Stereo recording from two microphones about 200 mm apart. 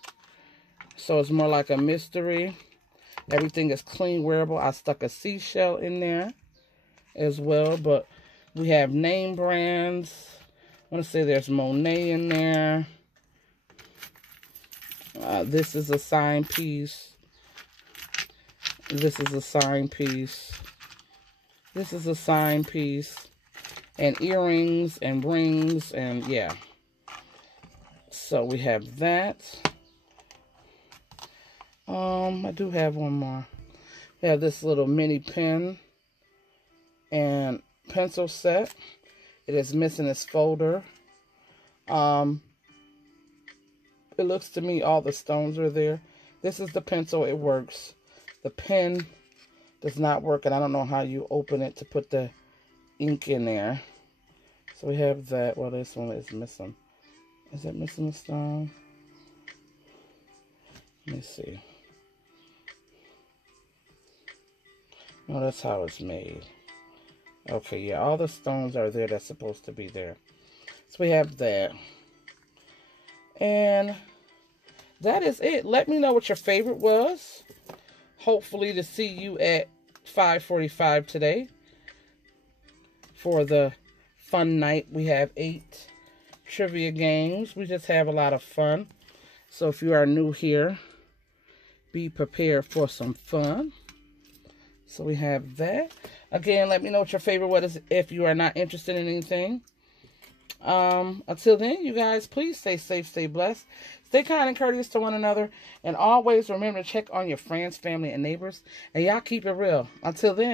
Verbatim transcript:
So it's more like a mystery. Everything is clean wearable. I stuck a seashell in there as well. But we have name brands. I want to say there's Monet in there. Uh, this is a sign piece. This is a sign piece. This is a sign piece. And earrings and rings and yeah. So we have that. Um, I do have one more. We have this little mini pen and pencil set. It is missing its folder. Um, it looks to me all the stones are there. This is the pencil. It works. The pen does not work, and I don't know how you open it to put the ink in there. So we have that. Well, this one is missing. Is it missing a stone? Let me see. No, that's how it's made. Okay, yeah, all the stones are there that's supposed to be there. So we have that. And that is it. Let me know what your favorite was. Hopefully to see you at five forty-five today for the fun night. We have eight trivia games. We just have a lot of fun. So if you are new here, be prepared for some fun. So we have that. Again, let me know what your favorite was if you are not interested in anything. Um, until then, you guys, please stay safe, stay blessed, stay kind and courteous to one another, and always remember to check on your friends, family, and neighbors. And y'all keep it real. Until then.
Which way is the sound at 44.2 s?
15° left (ahead or behind).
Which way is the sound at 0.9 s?
25° left (ahead or behind).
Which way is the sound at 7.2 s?
30° left (ahead or behind).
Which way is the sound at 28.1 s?
25° left (ahead or behind).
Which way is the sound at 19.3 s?
25° left (ahead or behind).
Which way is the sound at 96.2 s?
45° left (ahead or behind).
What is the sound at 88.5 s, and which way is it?
Speech, 35° left (ahead or behind).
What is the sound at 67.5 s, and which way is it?
Speech, 25° left (ahead or behind).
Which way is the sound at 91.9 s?
25° left (ahead or behind).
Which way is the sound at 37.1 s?
20° left (ahead or behind).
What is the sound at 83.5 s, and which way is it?
Speech, 30° left (ahead or behind).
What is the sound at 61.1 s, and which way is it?
Speech, 20° left (ahead or behind).